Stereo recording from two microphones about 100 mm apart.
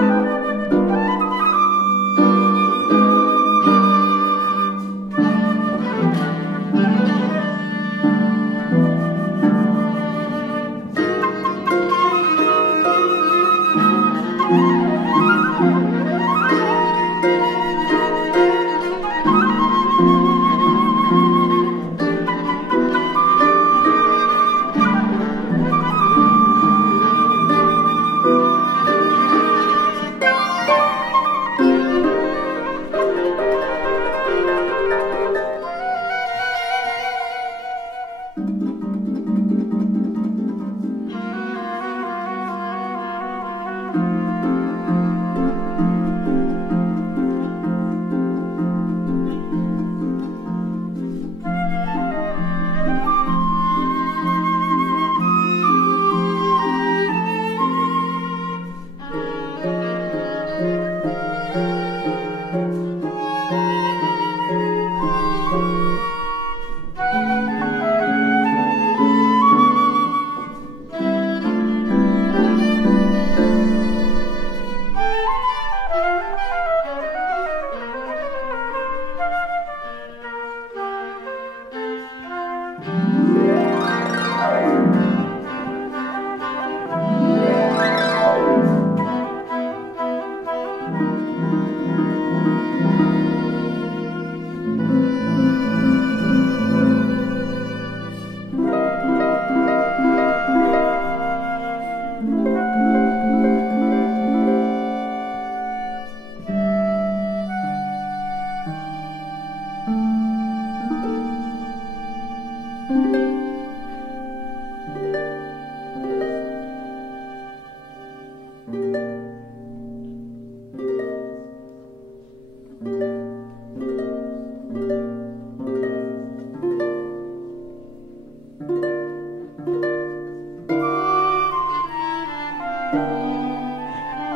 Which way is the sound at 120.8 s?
20° left (ahead or behind).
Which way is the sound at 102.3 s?
25° left (ahead or behind).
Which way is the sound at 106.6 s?
35° left (ahead or behind).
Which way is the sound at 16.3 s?
35° left (ahead or behind).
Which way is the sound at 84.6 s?
35° left (ahead or behind).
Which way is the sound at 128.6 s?
20° left (ahead or behind).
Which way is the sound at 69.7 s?
40° left (ahead or behind).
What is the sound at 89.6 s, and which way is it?
Music, 40° left (ahead or behind).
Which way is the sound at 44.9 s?
40° left (ahead or behind).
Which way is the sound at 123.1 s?
35° left (ahead or behind).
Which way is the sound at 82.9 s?
40° left (ahead or behind).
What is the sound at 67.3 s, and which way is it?
Music, 40° left (ahead or behind).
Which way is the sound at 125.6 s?
20° left (ahead or behind).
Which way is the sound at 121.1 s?
35° left (ahead or behind).